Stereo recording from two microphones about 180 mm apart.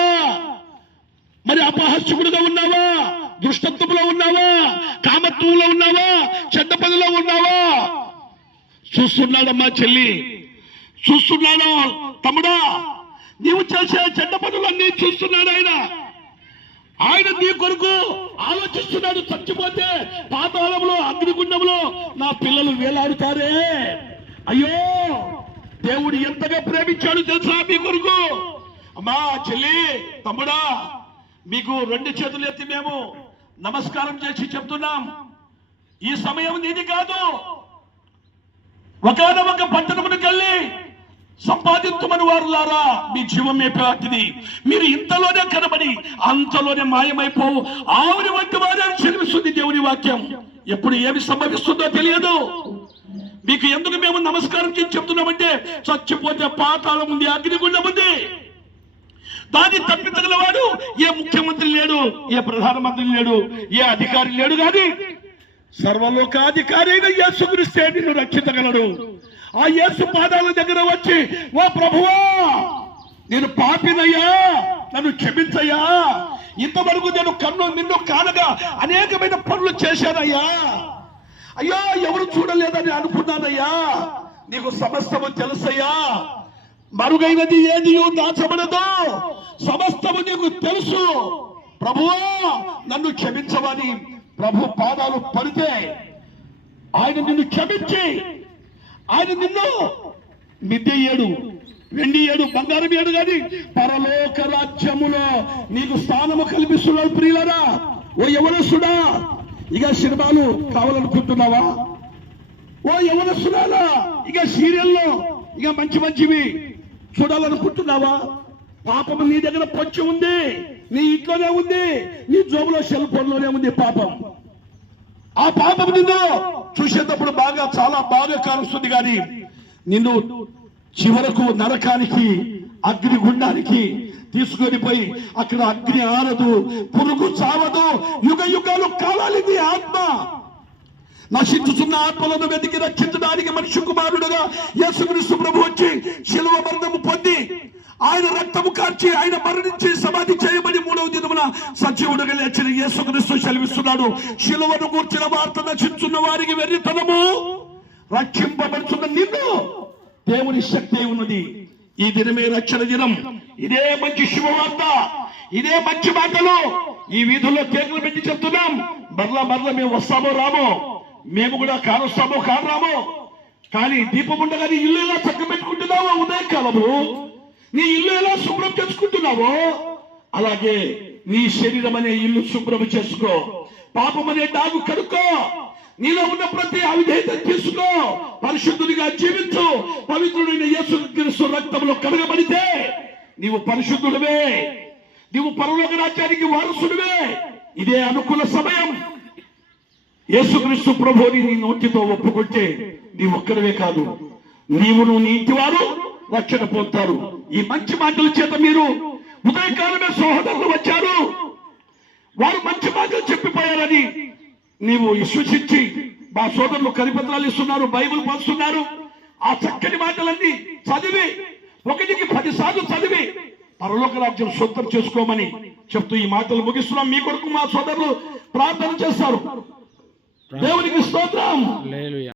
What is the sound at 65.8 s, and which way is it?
A man's voice, 90° left.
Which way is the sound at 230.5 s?
25° left (ahead or behind).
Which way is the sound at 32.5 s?
25° left (ahead or behind).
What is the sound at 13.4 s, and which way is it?
Speech, 35° left (ahead or behind).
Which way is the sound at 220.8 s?
25° left (ahead or behind).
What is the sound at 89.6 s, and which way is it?
A man's voice, 35° left (ahead or behind).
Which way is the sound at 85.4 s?
25° left (ahead or behind).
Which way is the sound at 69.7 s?
90° left.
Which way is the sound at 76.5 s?
40° right (ahead or behind).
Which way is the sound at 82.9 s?
25° left (ahead or behind).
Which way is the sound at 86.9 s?
5° left (ahead or behind).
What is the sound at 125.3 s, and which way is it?
A man's voice, 30° left (ahead or behind).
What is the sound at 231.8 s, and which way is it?
Speech, 5° left (ahead or behind).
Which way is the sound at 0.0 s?
80° left.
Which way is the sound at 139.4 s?
20° left (ahead or behind).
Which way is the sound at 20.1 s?
45° left (ahead or behind).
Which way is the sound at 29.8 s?
20° left (ahead or behind).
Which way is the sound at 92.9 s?
25° left (ahead or behind).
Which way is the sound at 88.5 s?
Centre (ahead or behind).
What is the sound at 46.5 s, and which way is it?
A man's voice, 25° left (ahead or behind).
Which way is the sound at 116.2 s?
50° left (ahead or behind).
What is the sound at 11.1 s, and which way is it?
A man's voice, 50° left (ahead or behind).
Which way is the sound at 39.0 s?
30° left (ahead or behind).